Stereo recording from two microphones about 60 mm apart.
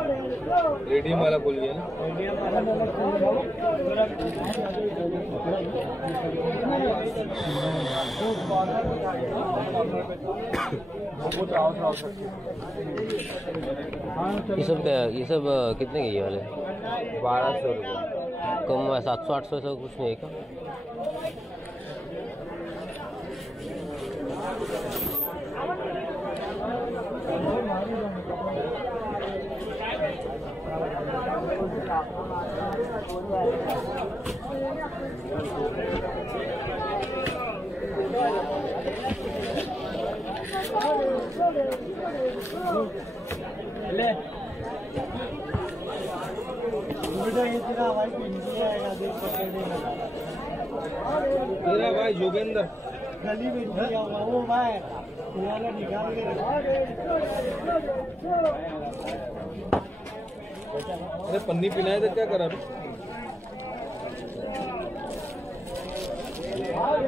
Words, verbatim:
Radium वाला बोलिए ना। ये सब क्या, ये सब कितने के ये वाले? बारह सौ रुपये। कम सात सौ आठ सौ ऐसा कुछ नहीं है क्या? तेरा भाई जोगेंद्र गली में दिया हुआ वो भाई पुराना निकाल के अरे पन्नी पिलाए तो क्या करा?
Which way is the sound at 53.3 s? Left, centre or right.
Right.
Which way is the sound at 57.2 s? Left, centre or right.
Left.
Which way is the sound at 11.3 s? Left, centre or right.
Right.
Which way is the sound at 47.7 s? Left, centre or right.
Right.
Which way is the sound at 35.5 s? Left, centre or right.
Left.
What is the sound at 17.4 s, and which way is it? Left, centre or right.
A man's voice, left.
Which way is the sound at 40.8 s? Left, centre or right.
Left.